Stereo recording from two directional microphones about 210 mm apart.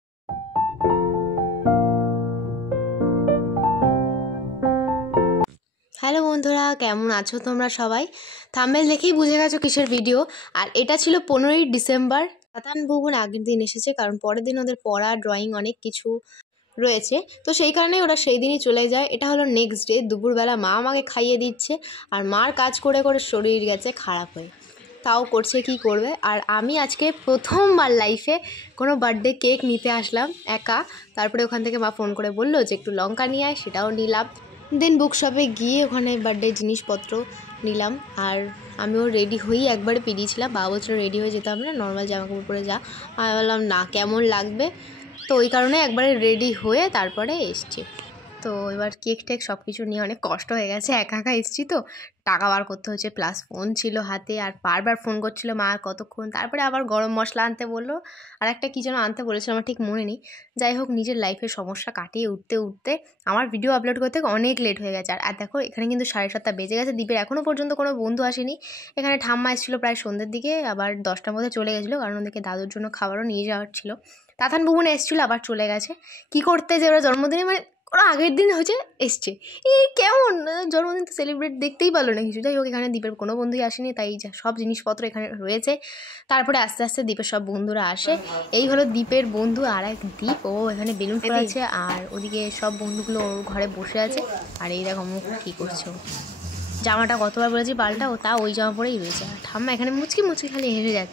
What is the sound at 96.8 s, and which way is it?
A woman's voice, 20° left (ahead or behind).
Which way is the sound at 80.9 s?
15° left (ahead or behind).